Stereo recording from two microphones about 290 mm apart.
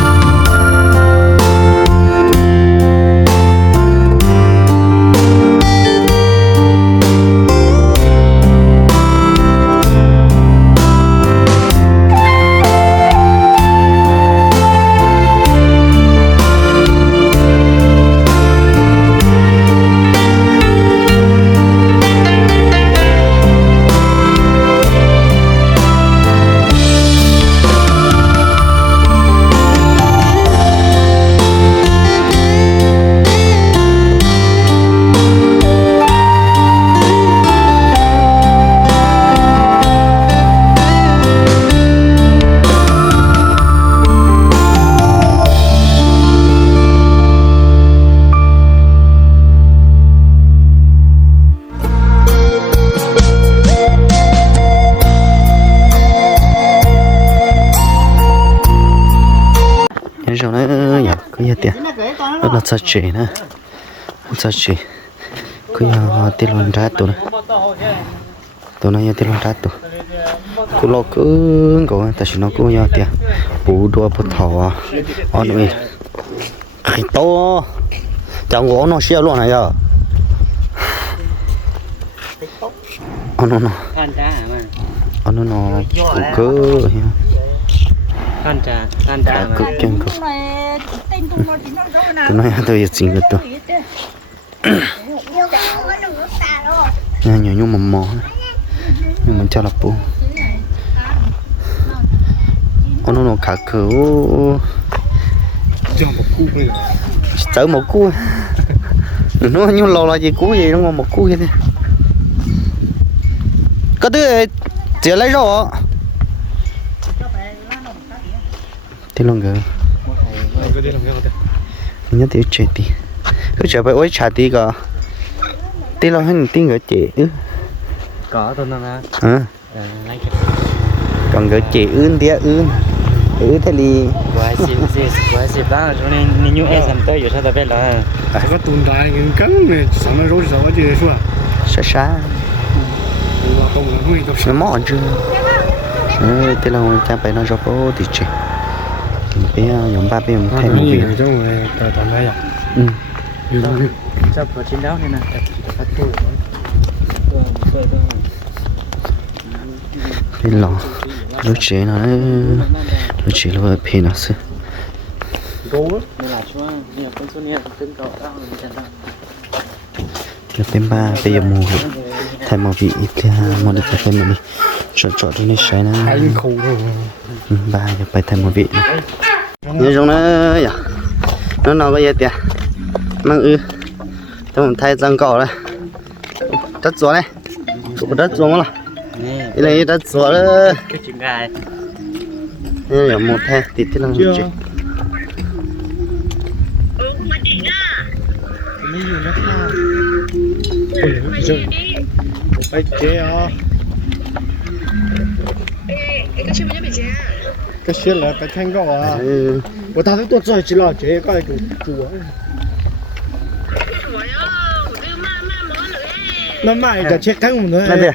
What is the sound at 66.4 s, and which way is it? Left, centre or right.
Speech, centre.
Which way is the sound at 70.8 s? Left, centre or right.
Centre.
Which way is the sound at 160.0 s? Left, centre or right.
Centre.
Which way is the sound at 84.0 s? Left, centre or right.
Right.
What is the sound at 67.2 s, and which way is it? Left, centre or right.
Speech, left.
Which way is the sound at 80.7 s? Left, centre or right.
Centre.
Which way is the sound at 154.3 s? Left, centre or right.
Centre.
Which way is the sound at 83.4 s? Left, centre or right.
Centre.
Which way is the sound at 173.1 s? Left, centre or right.
Centre.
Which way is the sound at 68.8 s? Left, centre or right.
Centre.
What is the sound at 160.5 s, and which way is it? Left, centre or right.
Speech, centre.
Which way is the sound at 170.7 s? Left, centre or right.
Centre.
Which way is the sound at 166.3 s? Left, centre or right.
Right.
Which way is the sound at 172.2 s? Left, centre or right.
Centre.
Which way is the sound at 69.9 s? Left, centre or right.
Left.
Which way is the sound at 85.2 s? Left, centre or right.
Centre.